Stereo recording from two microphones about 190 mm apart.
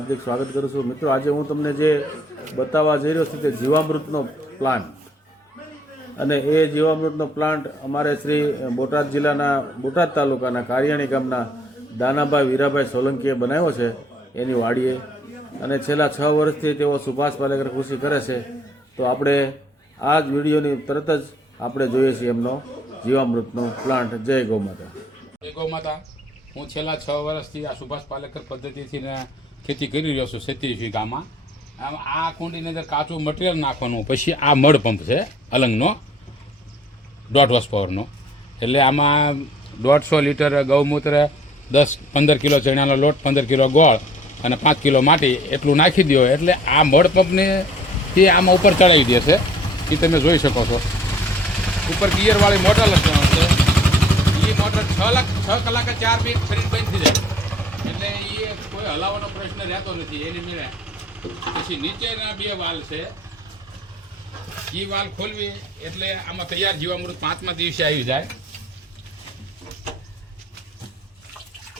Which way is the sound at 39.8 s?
10° left (ahead or behind).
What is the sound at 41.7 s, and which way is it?
A man's voice, 40° left (ahead or behind).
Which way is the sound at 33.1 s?
25° left (ahead or behind).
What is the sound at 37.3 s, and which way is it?
A man's voice, 35° left (ahead or behind).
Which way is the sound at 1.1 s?
15° left (ahead or behind).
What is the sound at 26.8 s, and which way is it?
Speech, 20° left (ahead or behind).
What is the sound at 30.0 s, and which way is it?
Speech, 30° left (ahead or behind).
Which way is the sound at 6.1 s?
15° left (ahead or behind).